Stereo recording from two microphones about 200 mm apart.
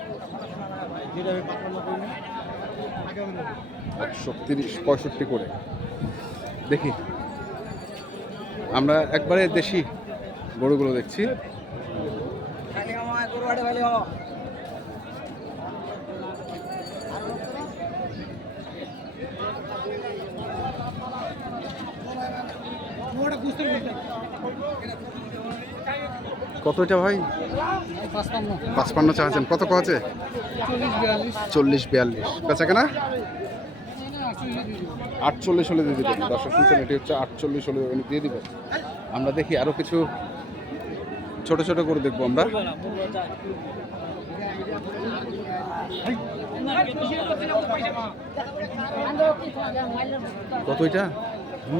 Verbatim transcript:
একশো তিরিশ পঁয়ষট্টি করে দেখি। আমরা একবারে দেশি গরুগুলো দেখছি। কত এটা ভাই? পাঁচপান্ন চাচ্ছেন, কত আছে? চল্লিশ বিয়াল্লিশ বেচা কেনা আটচল্লিশ হলে দিয়ে দিবেন। দর্শক শুনছেন, এটি হচ্ছে আটচল্লিশ হলে উনি দিয়ে দিবেন। আমরা দেখি আরো কিছু ছোট ছোট করে দেখবো আমরা। কত এটা?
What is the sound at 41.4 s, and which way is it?
A man's voice, 5° left (ahead or behind).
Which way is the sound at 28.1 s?
15° left (ahead or behind).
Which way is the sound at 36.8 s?
5° left (ahead or behind).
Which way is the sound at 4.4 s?
5° left (ahead or behind).